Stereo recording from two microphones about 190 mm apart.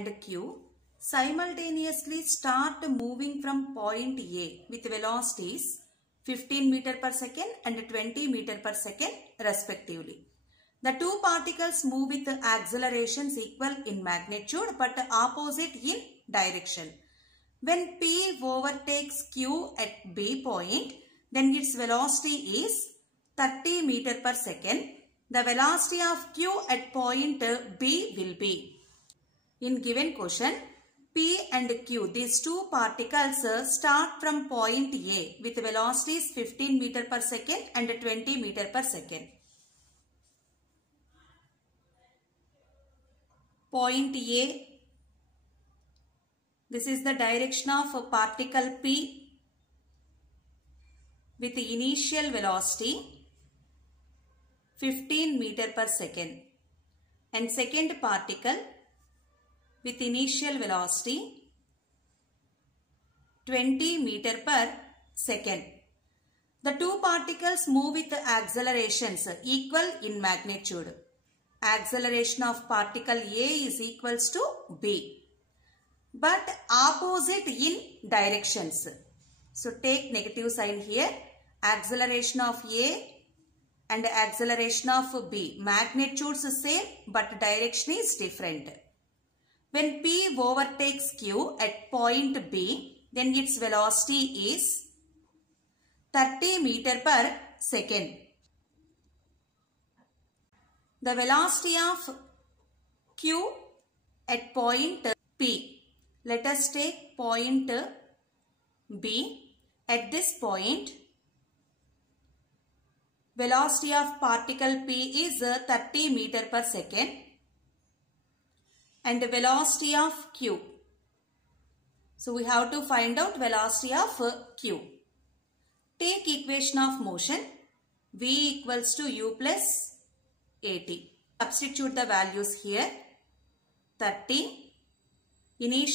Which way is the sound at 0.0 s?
15° left (ahead or behind).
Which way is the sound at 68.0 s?
20° left (ahead or behind).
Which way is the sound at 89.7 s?
20° left (ahead or behind).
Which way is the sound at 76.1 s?
20° left (ahead or behind).